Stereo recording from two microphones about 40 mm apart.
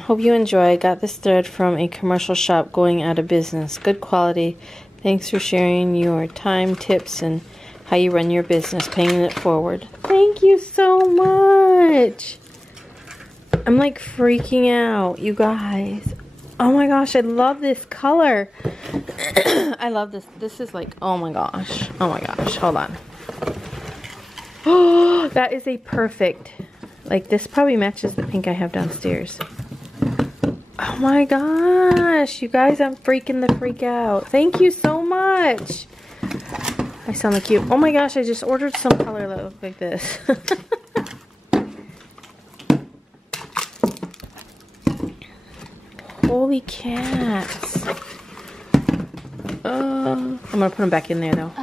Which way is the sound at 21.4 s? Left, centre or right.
Centre.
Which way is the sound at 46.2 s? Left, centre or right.
Centre.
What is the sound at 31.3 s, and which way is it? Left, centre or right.
Speech, centre.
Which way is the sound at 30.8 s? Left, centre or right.
Centre.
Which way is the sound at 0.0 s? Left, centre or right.
Centre.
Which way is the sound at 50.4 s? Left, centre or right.
Centre.